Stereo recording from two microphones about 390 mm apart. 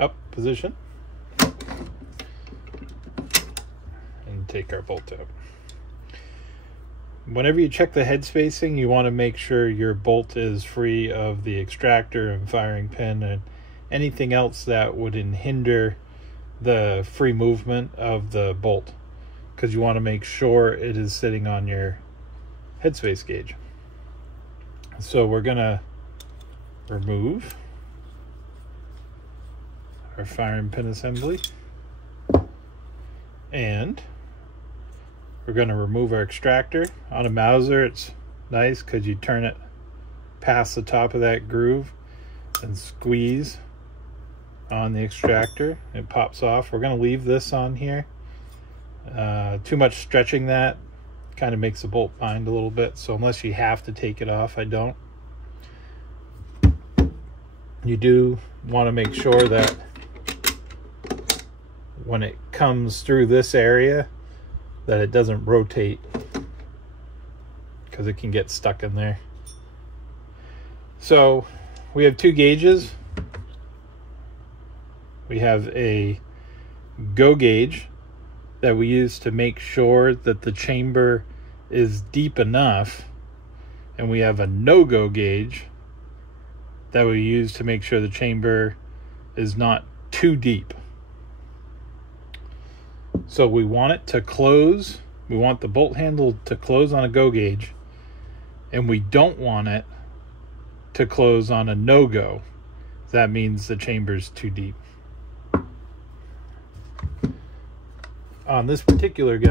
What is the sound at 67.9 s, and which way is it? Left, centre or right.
Speech, centre.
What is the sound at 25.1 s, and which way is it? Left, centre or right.
Speech, centre.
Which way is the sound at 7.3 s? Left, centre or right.
Centre.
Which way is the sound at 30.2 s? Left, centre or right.
Centre.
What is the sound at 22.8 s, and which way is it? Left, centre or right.
Speech, centre.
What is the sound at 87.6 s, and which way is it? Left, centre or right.
Speech, right.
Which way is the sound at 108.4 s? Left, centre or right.
Right.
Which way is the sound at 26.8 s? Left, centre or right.
Right.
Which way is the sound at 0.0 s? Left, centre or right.
Centre.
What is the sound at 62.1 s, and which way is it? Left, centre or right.
Speech, centre.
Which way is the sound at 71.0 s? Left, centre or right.
Right.